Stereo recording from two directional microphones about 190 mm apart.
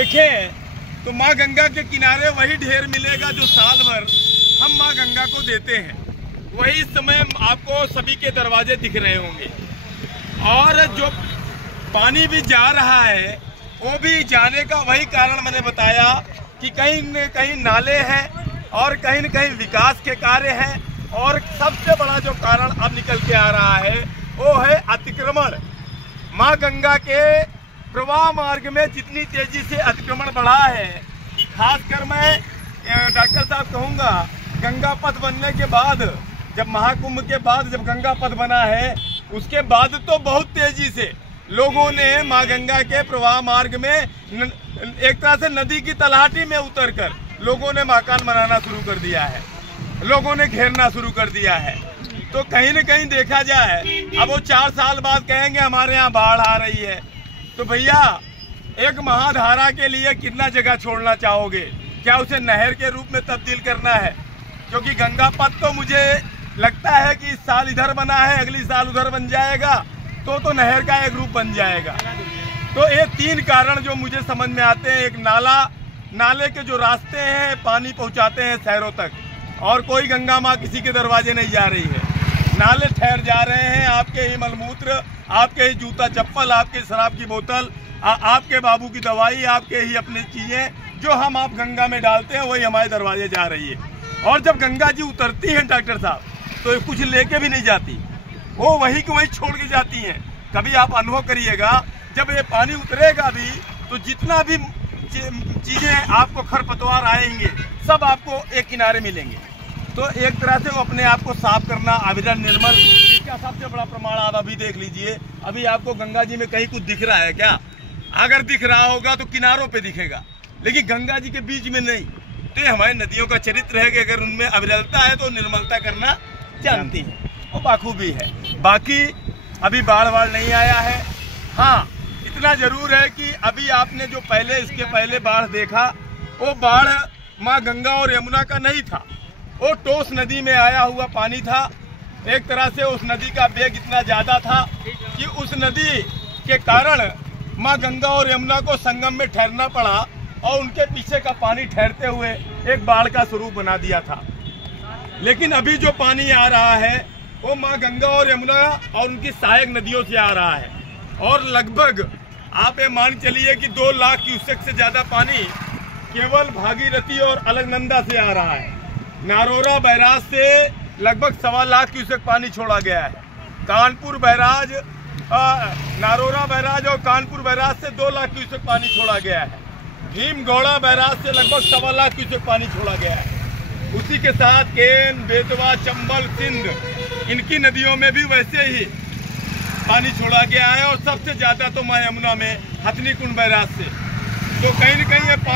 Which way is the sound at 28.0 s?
Centre (ahead or behind).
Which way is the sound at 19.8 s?
10° right (ahead or behind).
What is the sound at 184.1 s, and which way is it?
Speech, 50° right (ahead or behind).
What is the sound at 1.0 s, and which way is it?
Speech, 55° right (ahead or behind).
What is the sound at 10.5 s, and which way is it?
Speech, 60° right (ahead or behind).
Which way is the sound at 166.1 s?
40° left (ahead or behind).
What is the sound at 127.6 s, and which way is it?
Speech, 25° right (ahead or behind).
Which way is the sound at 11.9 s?
85° right.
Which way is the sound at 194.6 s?
50° right (ahead or behind).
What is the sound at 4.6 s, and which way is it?
Speech, 90° right.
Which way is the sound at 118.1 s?
70° right (ahead or behind).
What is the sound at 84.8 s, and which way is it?
Speech, 20° right (ahead or behind).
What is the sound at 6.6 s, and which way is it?
Speech, 60° right (ahead or behind).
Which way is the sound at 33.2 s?
10° right (ahead or behind).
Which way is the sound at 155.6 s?
50° left (ahead or behind).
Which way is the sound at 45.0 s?
20° right (ahead or behind).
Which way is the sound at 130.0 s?
15° right (ahead or behind).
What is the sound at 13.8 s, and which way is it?
Speech, 70° right (ahead or behind).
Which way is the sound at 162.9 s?
15° left (ahead or behind).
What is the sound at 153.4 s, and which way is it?
Speech, 20° left (ahead or behind).